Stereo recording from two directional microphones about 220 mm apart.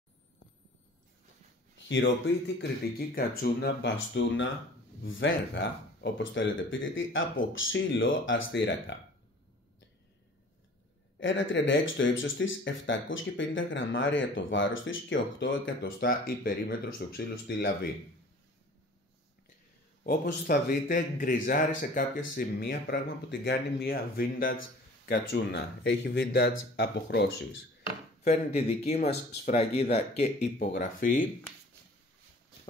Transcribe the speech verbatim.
Χειροποίητη κριτική κατσούνα, μπαστούνα, βέργα, όπως θέλετε πείτε τι, από ξύλο αστήρακα. ένα τριάντα έξι το ύψος της, επτακόσια πενήντα γραμμάρια το βάρος της και οκτώ εκατοστά η περίμετρο στο ξύλο στη λαβή. Όπως θα δείτε, γκριζάρει σε κάποια σημεία, πράγμα που την κάνει μια vintage κατσούνα. Έχει vintage αποχρώσεις. Φέρνει τη δική μας σφραγίδα και υπογραφή.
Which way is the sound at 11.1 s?
60° left (ahead or behind).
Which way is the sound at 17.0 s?
45° left (ahead or behind).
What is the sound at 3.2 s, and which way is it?
Speech, 45° left (ahead or behind).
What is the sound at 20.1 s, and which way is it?
Speech, 40° left (ahead or behind).